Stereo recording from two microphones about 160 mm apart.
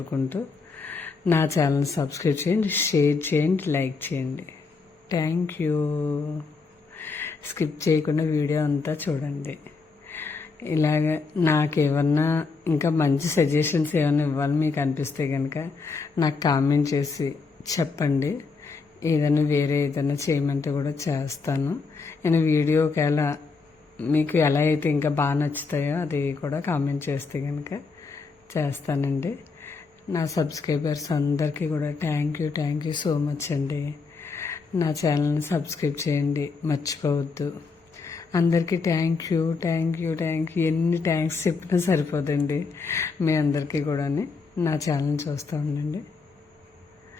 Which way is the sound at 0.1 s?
10° left (ahead or behind).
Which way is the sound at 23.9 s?
10° left (ahead or behind).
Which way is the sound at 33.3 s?
15° left (ahead or behind).